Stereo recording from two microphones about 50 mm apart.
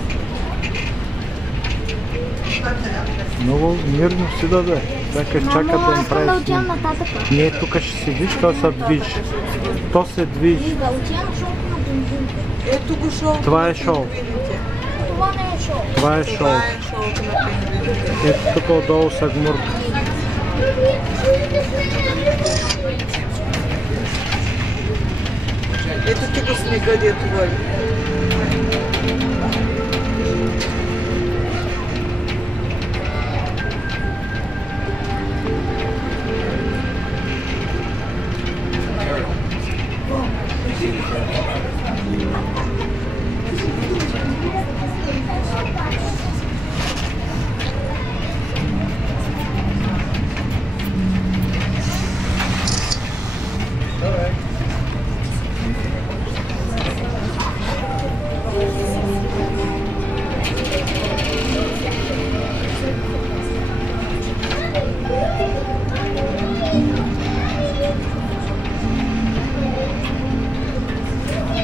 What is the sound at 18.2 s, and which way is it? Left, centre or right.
Speech, centre.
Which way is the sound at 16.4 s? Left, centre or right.
Centre.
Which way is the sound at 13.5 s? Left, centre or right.
Centre.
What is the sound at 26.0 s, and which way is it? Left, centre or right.
Speech, centre.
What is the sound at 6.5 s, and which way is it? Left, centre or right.
Speech, centre.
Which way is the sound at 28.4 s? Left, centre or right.
Centre.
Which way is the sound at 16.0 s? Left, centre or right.
Centre.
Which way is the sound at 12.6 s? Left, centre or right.
Centre.